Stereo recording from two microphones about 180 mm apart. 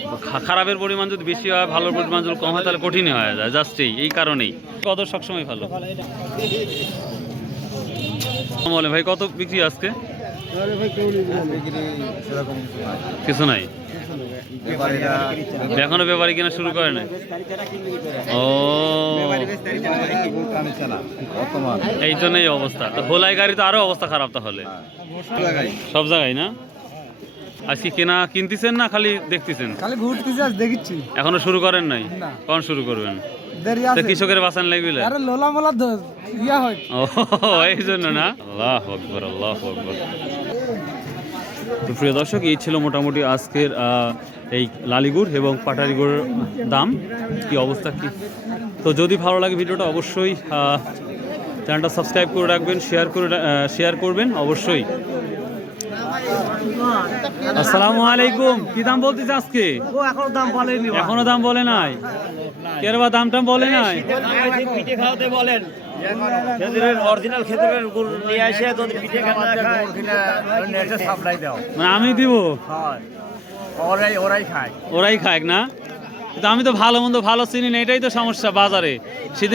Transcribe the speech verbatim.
খারাপের পরিমাণ যদি বেশি হয়, ভালোর পরিমাণ যদি কম হয়, তাহলে কঠিন হয়ে যায়। জাস্ট এই কারণেই কদর সবসময় ভালো। বলে ভাই কত বিক্রি আজকে? কিছু নাই এখনো, ব্যাপারী কেনা শুরু করে নাই। ও এই জন্যই অবস্থা। তো হোলাই গাড়ি তো আরো অবস্থা খারাপ তাহলে সব জায়গায় না? আজকে কেনা কিনতেছেন না খালি দেখতেছেন? খালি ঘুরতেছি, আজ দেখছি। এখনো শুরু করেন নাই? কখন শুরু করবেন? কৃষকের বাঁচান লাগবে। এই জন্য না? আল্লাহু আকবার, আল্লাহু আকবার। তো প্রিয় দর্শক, এই ছিল মোটামুটি আজকের এই লালিগুড় এবং পাটারি গুড়ের দাম কি অবস্থা কি। তো যদি ভালো লাগে ভিডিওটা অবশ্যই চ্যানেলটা সাবস্ক্রাইব করে রাখবেন, শেয়ার করে শেয়ার করবেন অবশ্যই। আসসালামু আলাইকুম। কি দাম বলতেছে আজকে? এখনো দাম বলেনি। এখনো দাম বলে নাই? কেরবা দাম টাম বলে নাই? পিঠে খাওয়াতে বলেন। খেজুরের অরিজিনাল খেজুরের গুড় নিয়ে এসে যদি পিঠে খাওয়া না খায়, নেটে সাপ্লাই দাও। মানে আমি দিব? হ্যাঁ, ওরাই ওরাই খায়। ওরাই খায় না? তো আমি তো ভালো মন্দ ভালো চিনি না, এটাই তো সমস্যা বাজারে।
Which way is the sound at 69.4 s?
60° right (ahead or behind).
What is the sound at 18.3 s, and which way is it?
Speech, 5° left (ahead or behind).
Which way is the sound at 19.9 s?
65° left (ahead or behind).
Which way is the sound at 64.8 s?
40° right (ahead or behind).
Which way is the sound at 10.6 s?
55° right (ahead or behind).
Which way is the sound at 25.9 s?
5° left (ahead or behind).